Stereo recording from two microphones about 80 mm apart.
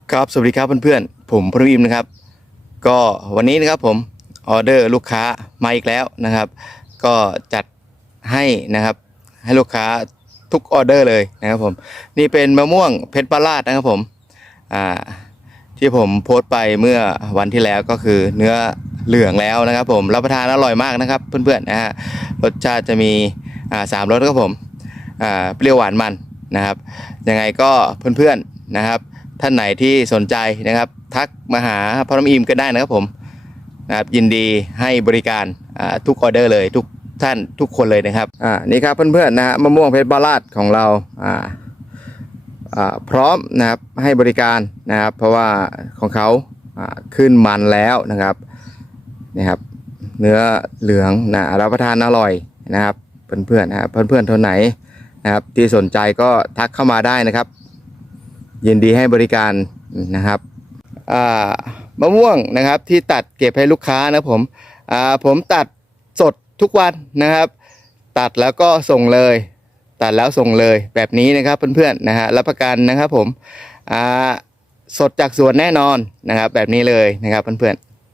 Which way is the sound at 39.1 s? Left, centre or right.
Centre.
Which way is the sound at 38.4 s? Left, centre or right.
Left.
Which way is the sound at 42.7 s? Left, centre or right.
Centre.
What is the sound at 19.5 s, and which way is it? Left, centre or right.
Speech, centre.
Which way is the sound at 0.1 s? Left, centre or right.
Centre.